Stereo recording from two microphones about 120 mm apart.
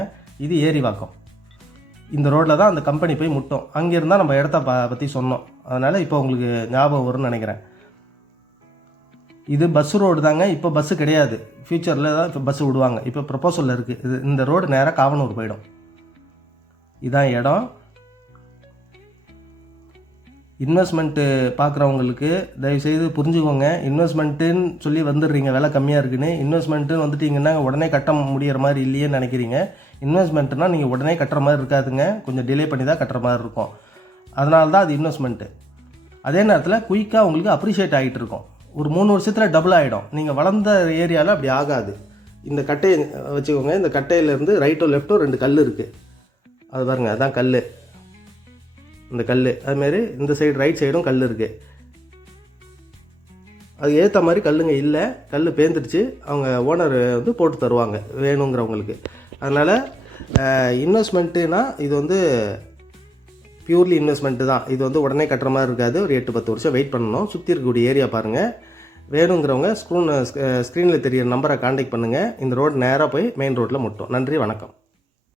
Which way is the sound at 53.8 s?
15° left (ahead or behind).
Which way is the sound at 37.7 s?
15° left (ahead or behind).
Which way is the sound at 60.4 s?
25° left (ahead or behind).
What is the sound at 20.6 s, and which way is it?
Speech, 20° left (ahead or behind).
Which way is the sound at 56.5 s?
15° left (ahead or behind).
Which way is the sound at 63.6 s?
25° left (ahead or behind).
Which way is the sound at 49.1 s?
15° left (ahead or behind).